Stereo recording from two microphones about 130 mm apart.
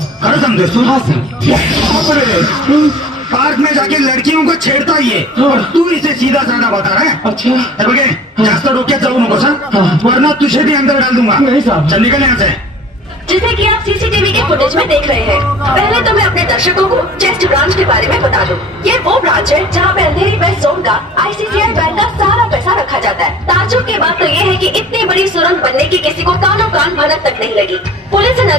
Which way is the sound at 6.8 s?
30° right (ahead or behind).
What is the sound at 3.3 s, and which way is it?
A man's voice, 30° right (ahead or behind).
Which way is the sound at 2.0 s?
35° right (ahead or behind).